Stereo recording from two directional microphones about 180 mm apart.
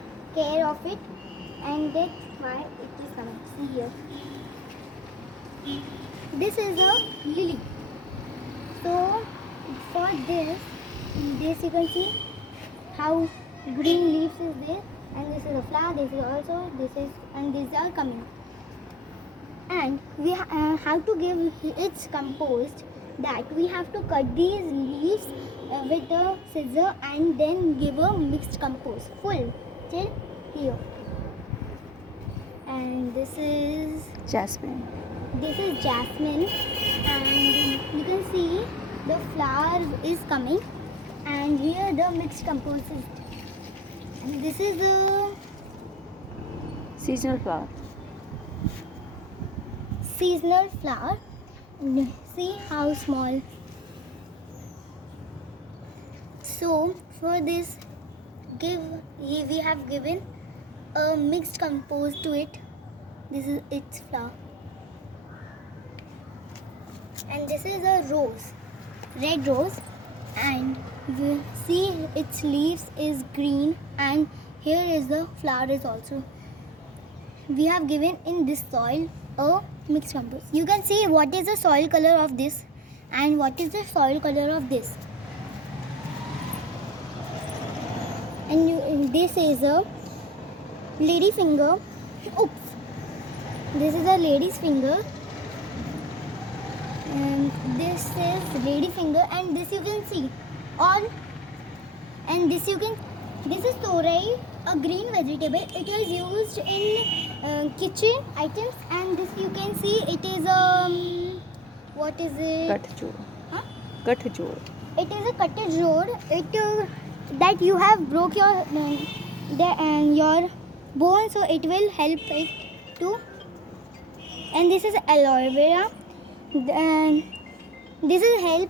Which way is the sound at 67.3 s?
50° right (ahead or behind).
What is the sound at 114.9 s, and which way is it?
Speech, 25° right (ahead or behind).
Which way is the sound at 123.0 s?
25° right (ahead or behind).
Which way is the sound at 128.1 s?
50° right (ahead or behind).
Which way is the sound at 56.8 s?
50° right (ahead or behind).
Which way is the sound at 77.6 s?
50° right (ahead or behind).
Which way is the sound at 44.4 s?
35° right (ahead or behind).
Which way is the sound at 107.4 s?
30° right (ahead or behind).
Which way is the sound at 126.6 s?
20° right (ahead or behind).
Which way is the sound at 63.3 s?
45° right (ahead or behind).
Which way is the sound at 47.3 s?
10° right (ahead or behind).